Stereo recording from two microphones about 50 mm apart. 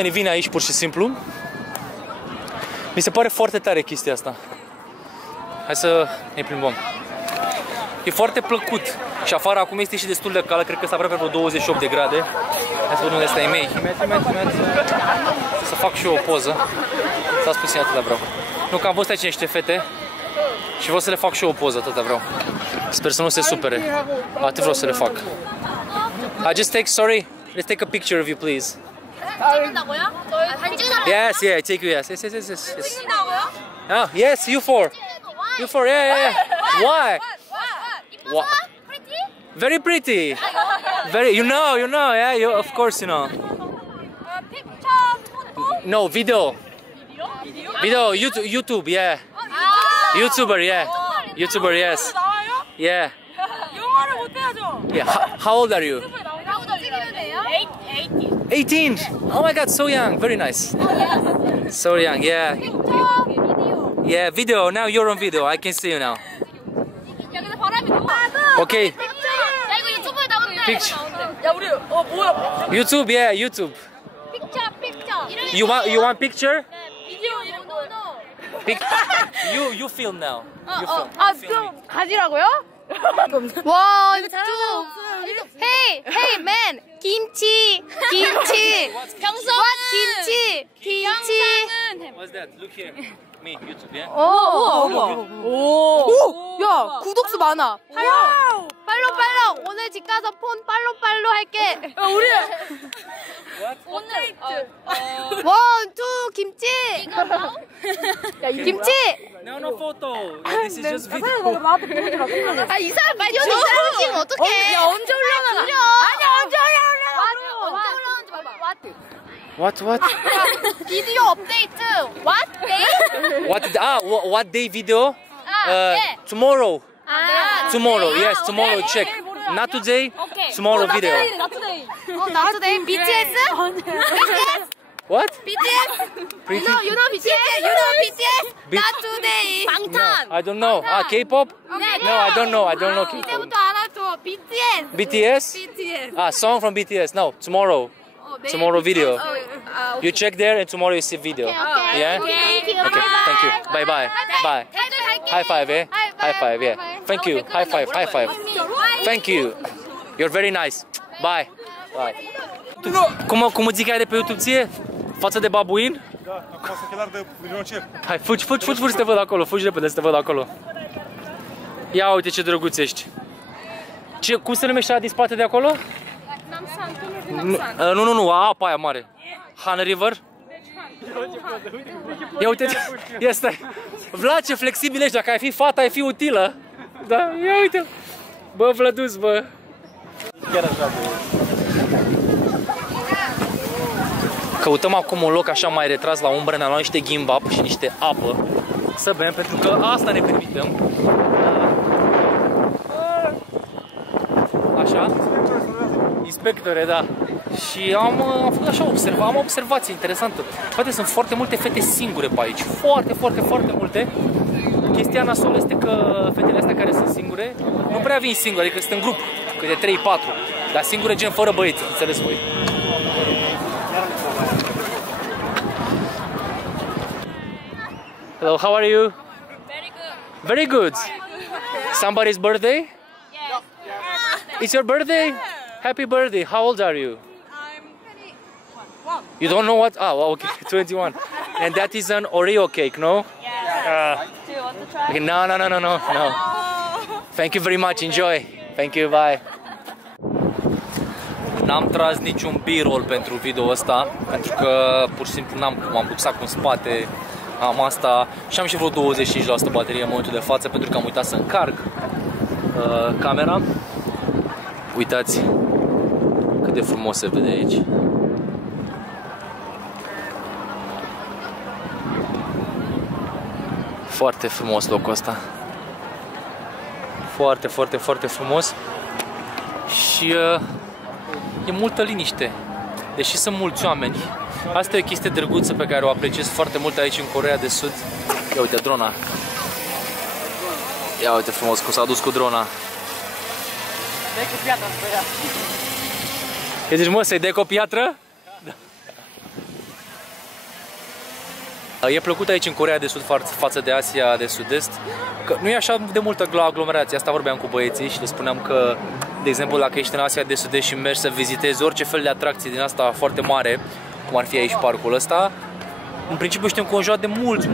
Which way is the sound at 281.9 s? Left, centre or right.
Centre.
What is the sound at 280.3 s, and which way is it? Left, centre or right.
Speech, centre.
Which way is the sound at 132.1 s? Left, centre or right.
Centre.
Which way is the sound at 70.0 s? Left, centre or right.
Centre.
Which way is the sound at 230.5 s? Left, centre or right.
Centre.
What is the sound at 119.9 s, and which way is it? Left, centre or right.
Speech, left.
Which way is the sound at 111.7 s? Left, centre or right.
Left.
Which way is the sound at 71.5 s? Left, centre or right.
Centre.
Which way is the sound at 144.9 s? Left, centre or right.
Centre.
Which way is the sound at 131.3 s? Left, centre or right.
Left.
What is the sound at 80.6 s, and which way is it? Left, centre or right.
Speech, centre.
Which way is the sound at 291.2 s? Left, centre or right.
Centre.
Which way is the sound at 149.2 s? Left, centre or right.
Left.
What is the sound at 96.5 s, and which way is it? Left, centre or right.
Speech, centre.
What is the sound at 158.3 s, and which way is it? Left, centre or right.
Speech, right.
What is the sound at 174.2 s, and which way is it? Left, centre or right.
Speech, centre.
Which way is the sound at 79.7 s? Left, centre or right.
Left.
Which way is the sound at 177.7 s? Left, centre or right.
Centre.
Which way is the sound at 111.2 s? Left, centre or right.
Left.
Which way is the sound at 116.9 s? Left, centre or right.
Left.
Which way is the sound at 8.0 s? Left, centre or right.
Centre.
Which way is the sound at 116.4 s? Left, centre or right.
Left.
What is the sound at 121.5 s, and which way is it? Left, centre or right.
Speech, left.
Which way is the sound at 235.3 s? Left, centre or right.
Centre.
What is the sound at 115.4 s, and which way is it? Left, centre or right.
Baby cry, left.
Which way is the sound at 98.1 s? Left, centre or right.
Left.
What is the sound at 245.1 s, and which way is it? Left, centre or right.
Speech, centre.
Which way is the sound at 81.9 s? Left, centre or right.
Right.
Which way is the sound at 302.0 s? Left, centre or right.
Centre.